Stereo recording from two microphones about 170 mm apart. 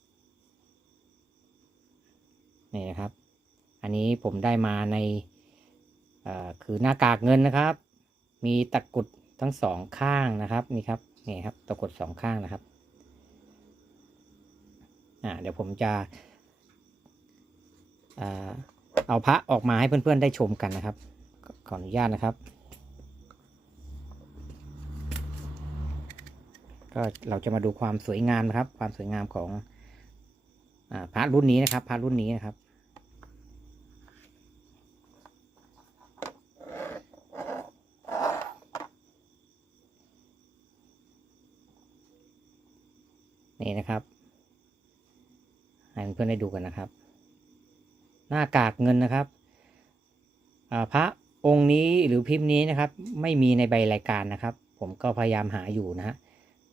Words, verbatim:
นี่นะครับอันนี้ผมได้มาในคือหน้ากากเงินนะครับมีตะกุดทั้งสองข้างนะครับนี่ครับนี่ครับตะกุดสองข้างนะครับอ่าเดี๋ยวผมจะอ่าเอาพระออกมาให้เพื่อนๆได้ชมกันนะครับขออนุญาตนะครับก็เราจะมาดูความสวยงามนะครับความสวยงามของอ่าพระรุ่นนี้นะครับพระรุ่นนี้นะครับนี่นะครับให้เพื่อนๆได้ดูกันนะครับหน้ากากเงินนะครับพระองค์นี้หรือพิมพ์นี้นะครับไม่มีในใบรายการนะครับผมก็พยายามหาอยู่นะฮะ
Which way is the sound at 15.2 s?
5° right (ahead or behind).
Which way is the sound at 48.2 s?
5° right (ahead or behind).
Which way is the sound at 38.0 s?
20° left (ahead or behind).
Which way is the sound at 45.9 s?
5° right (ahead or behind).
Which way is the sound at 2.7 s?
5° right (ahead or behind).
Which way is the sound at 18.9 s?
Centre (ahead or behind).